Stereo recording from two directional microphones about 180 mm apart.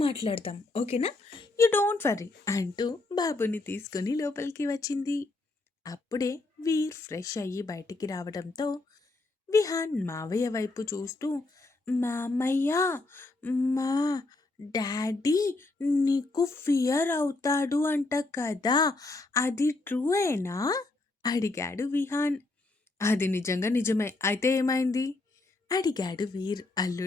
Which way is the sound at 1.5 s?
15° left (ahead or behind).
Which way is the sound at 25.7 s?
20° left (ahead or behind).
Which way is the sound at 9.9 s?
5° left (ahead or behind).